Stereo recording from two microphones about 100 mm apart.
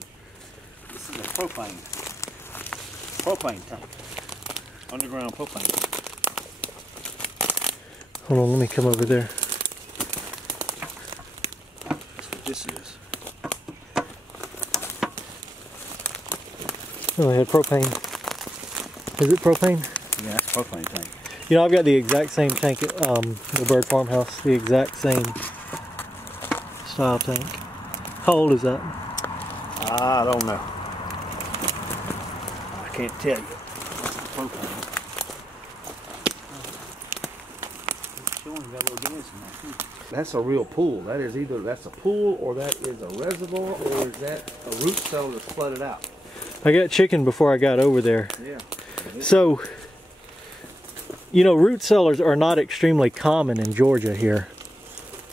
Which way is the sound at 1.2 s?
25° left (ahead or behind).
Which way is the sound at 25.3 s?
20° left (ahead or behind).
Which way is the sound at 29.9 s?
35° left (ahead or behind).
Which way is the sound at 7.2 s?
10° left (ahead or behind).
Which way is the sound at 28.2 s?
15° left (ahead or behind).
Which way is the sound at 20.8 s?
20° right (ahead or behind).